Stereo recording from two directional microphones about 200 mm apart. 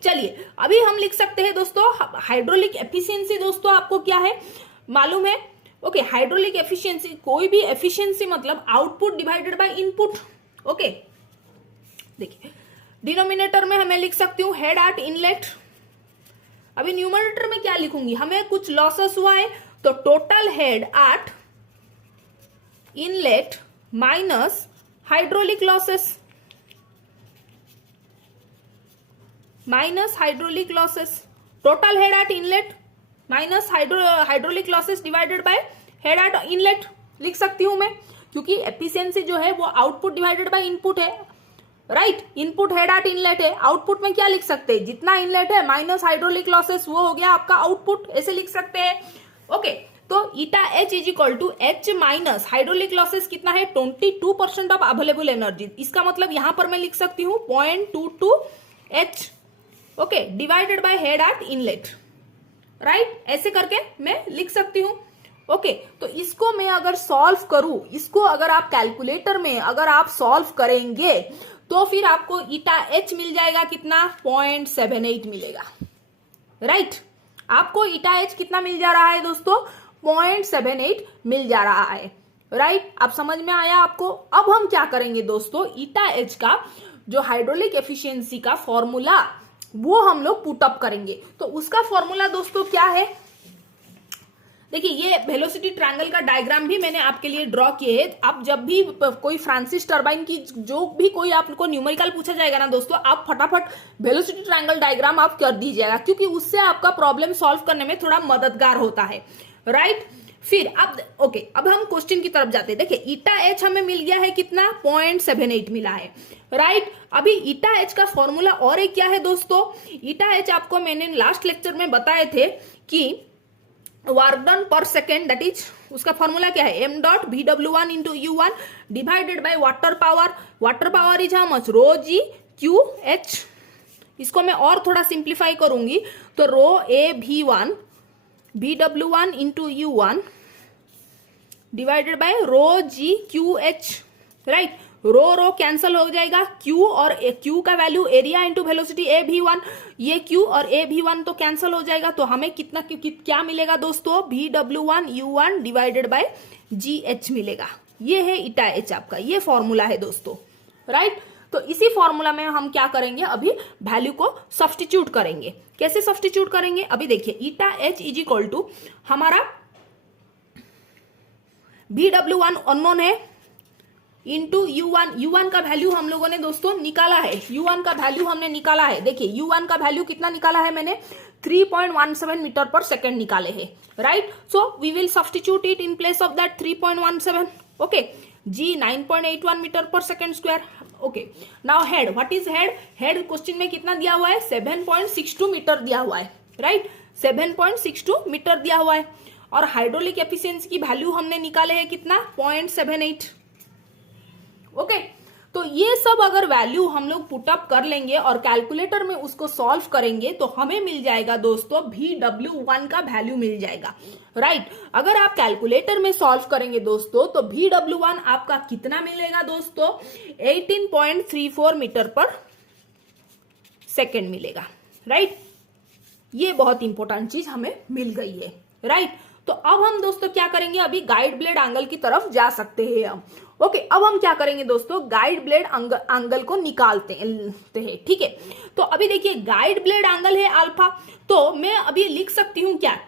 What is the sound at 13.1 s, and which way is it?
A woman's voice, 40° right (ahead or behind).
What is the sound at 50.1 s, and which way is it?
A woman's voice, 20° right (ahead or behind).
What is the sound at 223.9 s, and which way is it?
A woman's voice, 35° right (ahead or behind).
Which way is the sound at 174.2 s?
40° right (ahead or behind).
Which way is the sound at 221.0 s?
40° right (ahead or behind).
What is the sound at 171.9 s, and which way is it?
A woman's voice, 40° right (ahead or behind).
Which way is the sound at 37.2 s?
15° right (ahead or behind).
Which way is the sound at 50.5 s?
35° right (ahead or behind).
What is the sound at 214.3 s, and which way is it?
A woman's voice, 25° right (ahead or behind).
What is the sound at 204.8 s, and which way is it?
A woman's voice, 15° right (ahead or behind).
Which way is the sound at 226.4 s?
35° right (ahead or behind).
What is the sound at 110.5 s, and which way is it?
A woman's voice, 45° right (ahead or behind).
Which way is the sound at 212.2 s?
55° right (ahead or behind).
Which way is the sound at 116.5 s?
30° right (ahead or behind).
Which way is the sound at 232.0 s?
15° right (ahead or behind).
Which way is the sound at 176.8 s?
40° right (ahead or behind).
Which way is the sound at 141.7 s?
40° right (ahead or behind).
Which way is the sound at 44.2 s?
20° right (ahead or behind).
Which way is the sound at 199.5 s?
30° right (ahead or behind).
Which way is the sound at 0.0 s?
40° right (ahead or behind).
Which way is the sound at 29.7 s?
40° right (ahead or behind).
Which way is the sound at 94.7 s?
25° right (ahead or behind).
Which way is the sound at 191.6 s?
30° right (ahead or behind).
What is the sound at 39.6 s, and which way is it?
A woman's voice, 30° right (ahead or behind).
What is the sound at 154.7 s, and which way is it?
A woman's voice, 40° right (ahead or behind).